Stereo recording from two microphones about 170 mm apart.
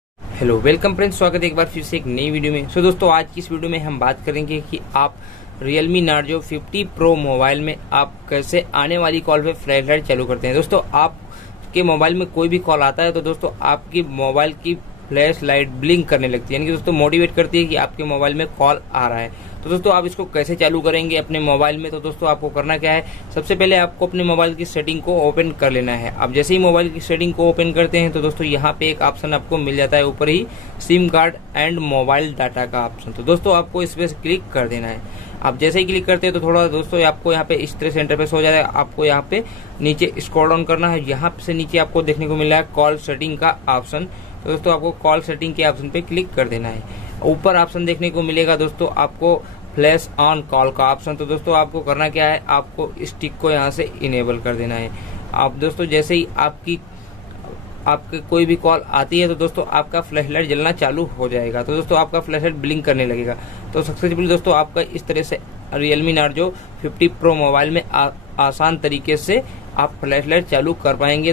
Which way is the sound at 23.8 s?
50° left (ahead or behind).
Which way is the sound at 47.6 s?
55° left (ahead or behind).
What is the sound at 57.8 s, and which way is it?
Speech, 55° left (ahead or behind).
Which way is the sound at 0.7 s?
55° left (ahead or behind).